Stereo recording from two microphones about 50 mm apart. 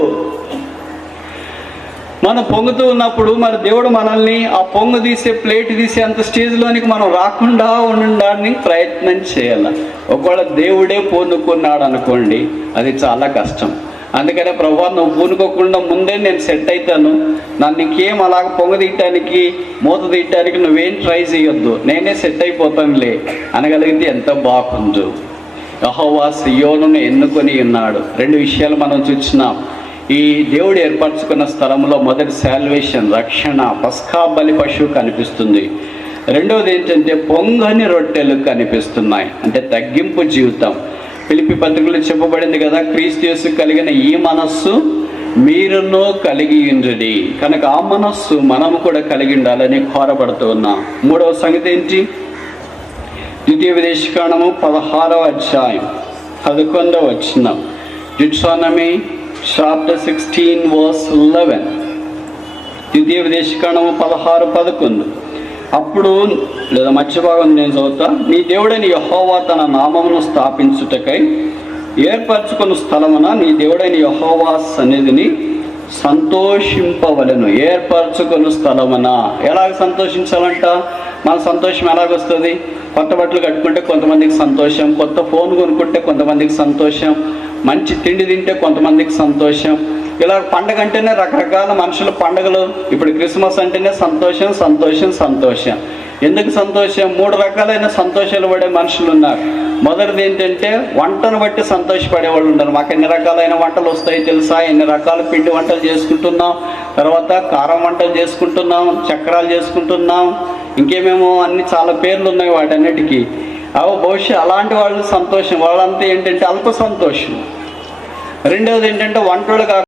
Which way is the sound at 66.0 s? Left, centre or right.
Centre.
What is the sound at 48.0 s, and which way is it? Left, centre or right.
A man's voice, centre.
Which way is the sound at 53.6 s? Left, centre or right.
Centre.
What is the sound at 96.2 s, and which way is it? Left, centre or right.
A man's voice, centre.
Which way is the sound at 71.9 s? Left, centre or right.
Centre.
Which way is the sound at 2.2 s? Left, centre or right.
Centre.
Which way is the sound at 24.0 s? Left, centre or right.
Centre.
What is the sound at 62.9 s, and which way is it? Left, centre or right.
A man's voice, centre.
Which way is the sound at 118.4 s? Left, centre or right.
Centre.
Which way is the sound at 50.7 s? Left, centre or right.
Centre.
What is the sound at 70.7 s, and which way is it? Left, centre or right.
A man's voice, centre.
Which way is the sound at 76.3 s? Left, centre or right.
Centre.